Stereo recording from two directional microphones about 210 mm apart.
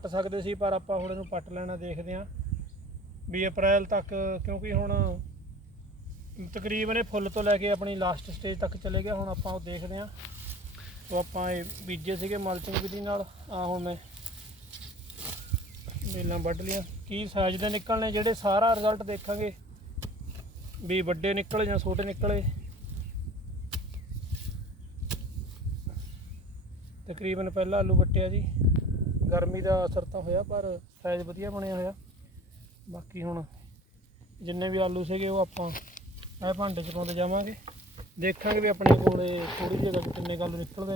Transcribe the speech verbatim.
ਪੱਟ ਸਕਦੇ ਸੀ, ਪਰ ਆਪਾਂ ਹੁਣ ਇਹਨੂੰ ਪੱਟ ਲੈਣਾ। ਦੇਖਦੇ ਹਾਂ ਵੀ ਅਪ੍ਰੈਲ ਤੱਕ, ਕਿਉਂਕਿ ਹੁਣ ਤਕਰੀਬਨ ਇਹ ਫੁੱਲ ਤੋਂ ਲੈ ਕੇ ਆਪਣੀ ਲਾਸਟ ਸਟੇਜ ਤੱਕ ਚਲੇ ਗਿਆ। ਹੁਣ ਆਪਾਂ ਉਹ ਦੇਖਦੇ ਹਾਂ। ਉਹ ਆਪਾਂ ਇਹ ਬੀਜੇ ਸੀਗੇ ਮਲਚਿੰਗ ਵਿਧੀ ਨਾਲ। ਆ ਹੁਣ ਮੈਂ ਬੇਲਾਂ ਵੱਢ ਲਈਆਂ। ਕੀ ਸਾਈਜ਼ ਦੇ ਨਿਕਲਣੇ, ਜਿਹੜੇ ਸਾਰਾ ਰਿਜ਼ਲਟ ਦੇਖਾਂਗੇ ਵੀ ਵੱਡੇ ਨਿਕਲੇ ਜਾਂ ਛੋਟੇ ਨਿਕਲੇ। ਤਕਰੀਬਨ ਪਹਿਲਾ ਆਲੂ ਵੱਟਿਆ ਜੀ, ਗਰਮੀ ਦਾ ਅਸਰ ਤਾਂ ਹੋਇਆ ਪਰ ਸਾਈਜ਼ ਵਧੀਆ ਬਣਿਆ ਹੋਇਆ। ਬਾਕੀ ਹੁਣ ਜਿੰਨੇ ਵੀ ਆਲੂ ਸੀਗੇ ਉਹ ਆਪਾਂ ਇਹ ਭਾਂਡੇ 'ਚ ਪਾਉਂਦੇ ਜਾਵਾਂਗੇ, ਦੇਖਾਂਗੇ ਵੀ ਆਪਣੇ ਕੋਲ ਥੋੜ੍ਹੀ ਜਿਹੀ ਜਗ੍ਹਾ 'ਚ ਕਿੰਨੇ ਕੁ ਆਲੂ ਨਿਕਲਦੇ ਨੇ।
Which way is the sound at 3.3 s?
40° right (ahead or behind).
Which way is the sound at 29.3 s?
15° right (ahead or behind).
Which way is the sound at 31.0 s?
15° right (ahead or behind).